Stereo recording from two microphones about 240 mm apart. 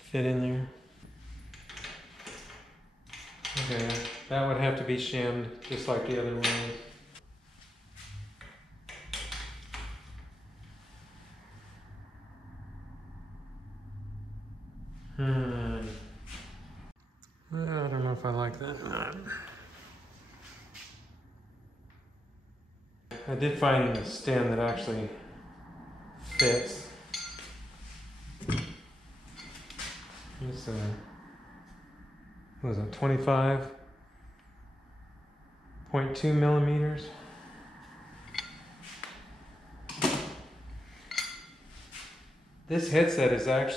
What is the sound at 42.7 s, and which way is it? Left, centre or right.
Speech, centre.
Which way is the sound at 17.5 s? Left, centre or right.
Centre.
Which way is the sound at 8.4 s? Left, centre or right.
Centre.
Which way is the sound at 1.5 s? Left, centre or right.
Centre.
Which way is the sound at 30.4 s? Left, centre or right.
Centre.